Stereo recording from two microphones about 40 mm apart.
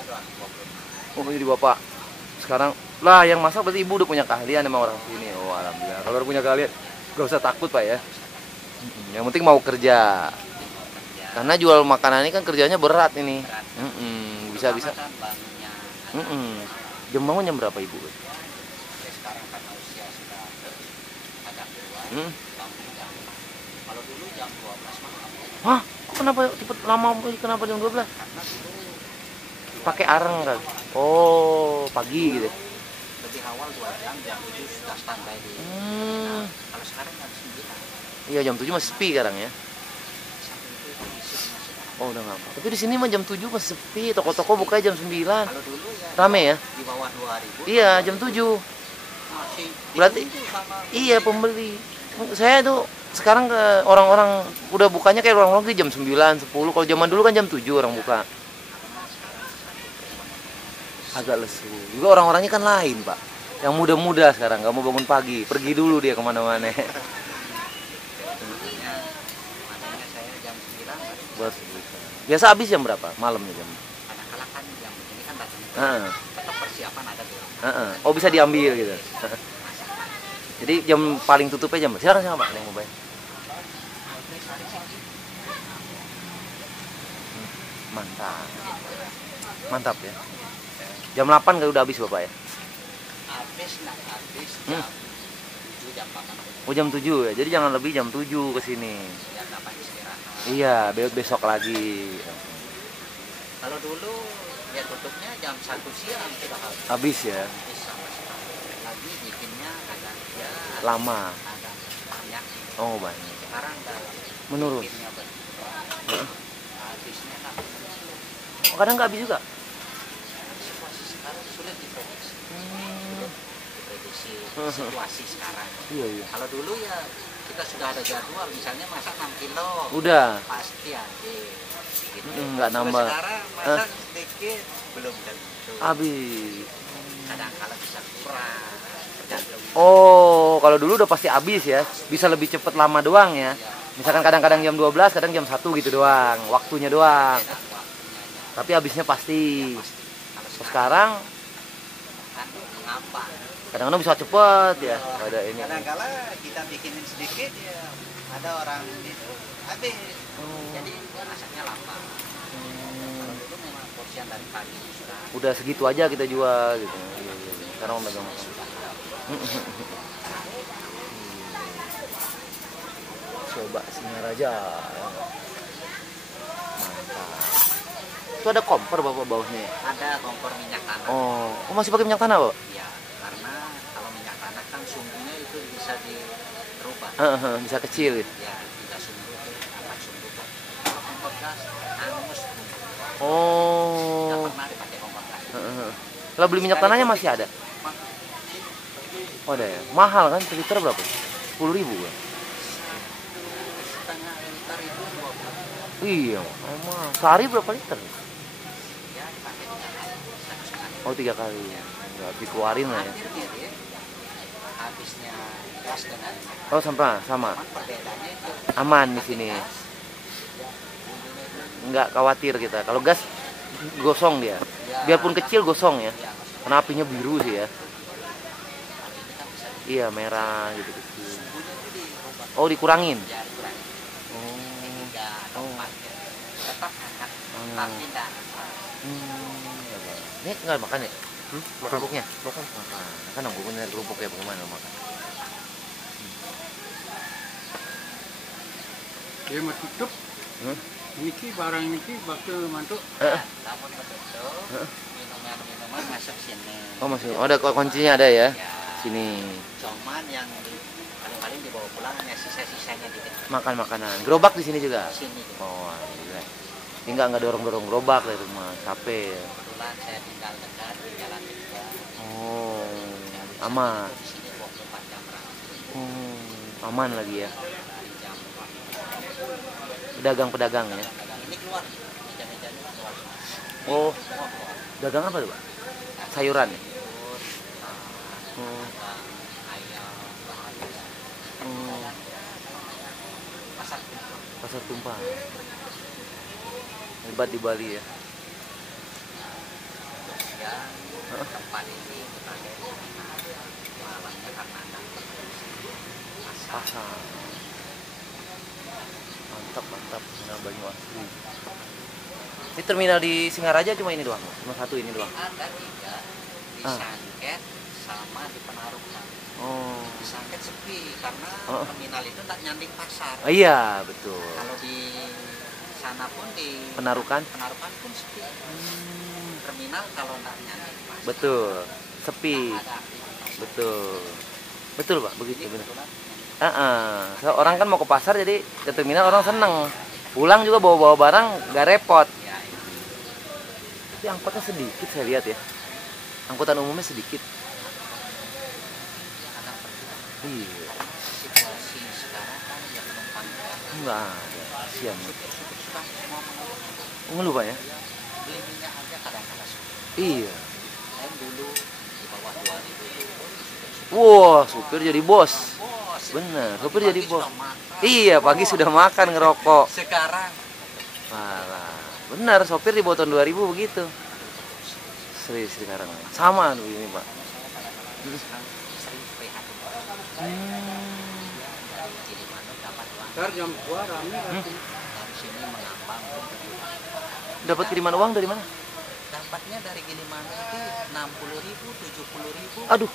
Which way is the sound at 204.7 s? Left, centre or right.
Centre.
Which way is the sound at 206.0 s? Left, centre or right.
Right.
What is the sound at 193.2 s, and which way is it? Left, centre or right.
Speech, centre.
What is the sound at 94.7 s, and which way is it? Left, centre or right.
Speech, centre.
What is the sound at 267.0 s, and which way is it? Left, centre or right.
Speech, centre.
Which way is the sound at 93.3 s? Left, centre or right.
Centre.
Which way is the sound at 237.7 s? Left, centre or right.
Centre.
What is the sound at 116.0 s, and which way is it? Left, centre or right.
Stir, right.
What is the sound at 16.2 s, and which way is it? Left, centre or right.
Speech, right.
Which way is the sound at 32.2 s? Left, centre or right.
Centre.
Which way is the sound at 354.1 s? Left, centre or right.
Centre.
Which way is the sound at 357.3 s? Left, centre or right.
Centre.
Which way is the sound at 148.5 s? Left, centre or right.
Right.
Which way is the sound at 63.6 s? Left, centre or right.
Centre.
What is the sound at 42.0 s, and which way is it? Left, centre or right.
Speech, centre.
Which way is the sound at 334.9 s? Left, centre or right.
Right.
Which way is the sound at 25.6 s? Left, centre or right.
Right.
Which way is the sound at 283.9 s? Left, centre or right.
Centre.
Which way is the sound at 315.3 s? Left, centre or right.
Centre.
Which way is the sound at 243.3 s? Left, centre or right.
Centre.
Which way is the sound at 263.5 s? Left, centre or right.
Centre.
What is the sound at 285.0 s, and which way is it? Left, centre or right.
Speech, right.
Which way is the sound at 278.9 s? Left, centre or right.
Centre.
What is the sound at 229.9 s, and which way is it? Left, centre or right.
Speech, right.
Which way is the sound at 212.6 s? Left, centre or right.
Right.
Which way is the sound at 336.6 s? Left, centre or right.
Right.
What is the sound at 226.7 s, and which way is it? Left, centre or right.
Speech, centre.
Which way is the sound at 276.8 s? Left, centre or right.
Right.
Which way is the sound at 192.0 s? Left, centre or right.
Centre.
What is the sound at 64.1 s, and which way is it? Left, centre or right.
Speech, centre.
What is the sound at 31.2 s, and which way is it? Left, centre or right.
Speech, right.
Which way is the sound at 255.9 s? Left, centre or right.
Centre.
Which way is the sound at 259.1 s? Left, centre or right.
Centre.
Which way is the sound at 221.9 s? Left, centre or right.
Right.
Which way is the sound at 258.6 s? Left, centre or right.
Centre.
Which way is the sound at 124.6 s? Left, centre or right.
Centre.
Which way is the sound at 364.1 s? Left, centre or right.
Centre.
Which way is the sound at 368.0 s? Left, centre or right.
Centre.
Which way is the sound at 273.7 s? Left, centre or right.
Right.